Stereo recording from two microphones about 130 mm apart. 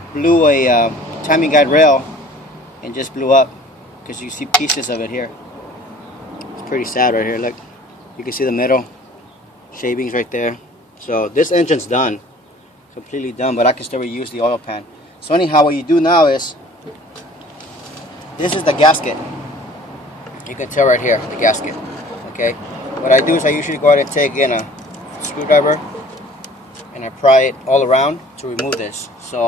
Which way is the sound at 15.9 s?
35° left (ahead or behind).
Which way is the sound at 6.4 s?
90° left.